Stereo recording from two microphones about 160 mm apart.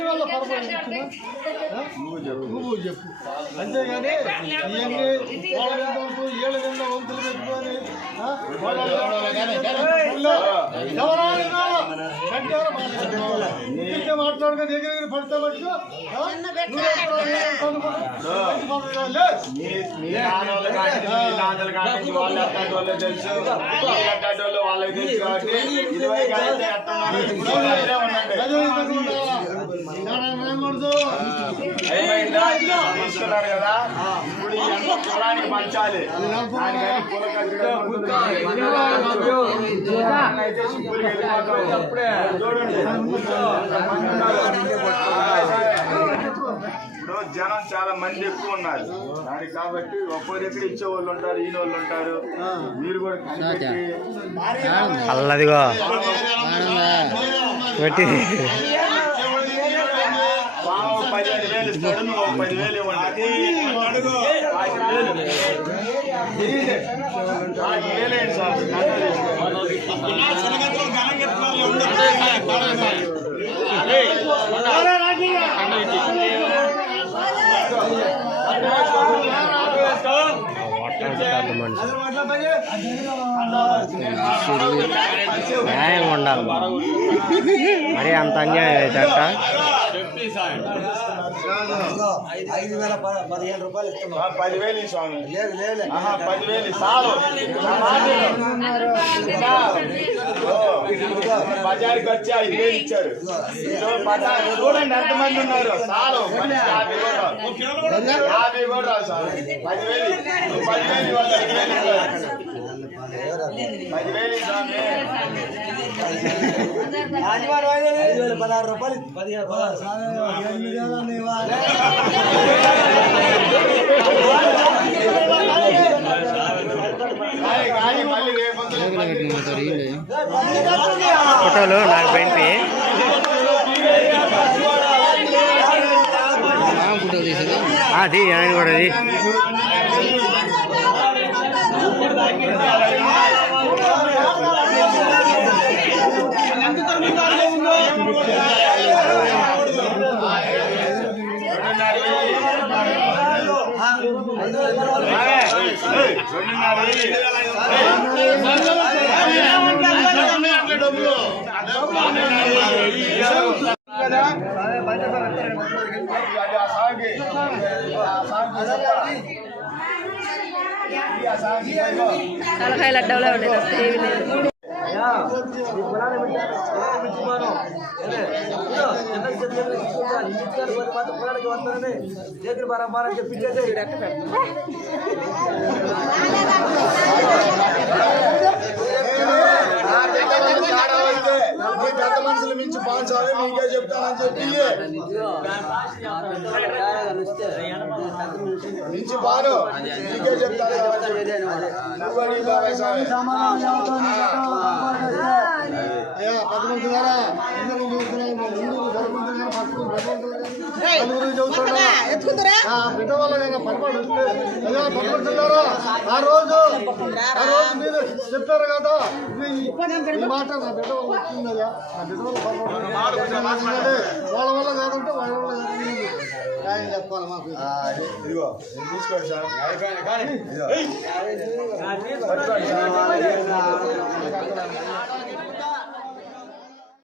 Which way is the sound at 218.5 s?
10° right (ahead or behind).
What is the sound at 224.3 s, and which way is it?
Speech, 25° right (ahead or behind).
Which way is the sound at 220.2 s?
5° right (ahead or behind).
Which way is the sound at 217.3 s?
40° right (ahead or behind).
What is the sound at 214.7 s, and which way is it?
A man's voice, 10° right (ahead or behind).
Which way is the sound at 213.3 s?
10° right (ahead or behind).